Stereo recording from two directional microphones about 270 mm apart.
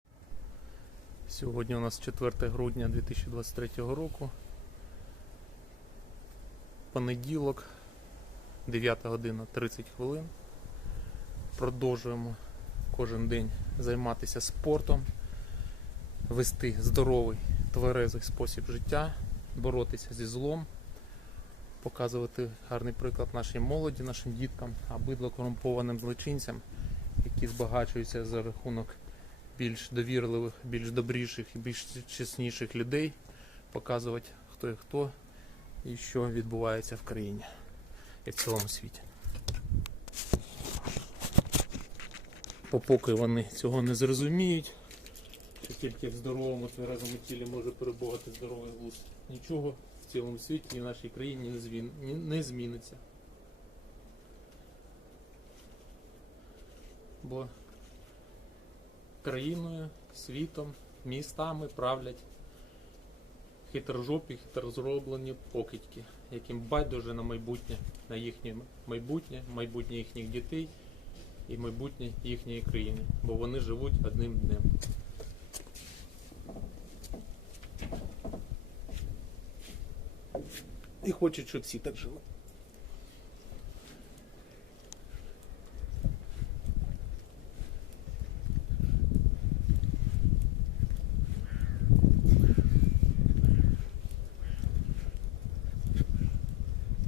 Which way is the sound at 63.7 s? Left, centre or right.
Centre.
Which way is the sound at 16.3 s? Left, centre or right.
Centre.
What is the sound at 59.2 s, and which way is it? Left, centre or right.
Speech, centre.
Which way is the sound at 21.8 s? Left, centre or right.
Centre.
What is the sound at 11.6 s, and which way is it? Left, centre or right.
Speech, centre.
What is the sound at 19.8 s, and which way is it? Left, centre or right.
A man's voice, centre.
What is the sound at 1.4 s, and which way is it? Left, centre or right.
Speech, centre.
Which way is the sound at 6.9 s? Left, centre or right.
Centre.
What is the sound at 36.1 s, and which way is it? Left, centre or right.
A man's voice, centre.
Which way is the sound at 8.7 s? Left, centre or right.
Centre.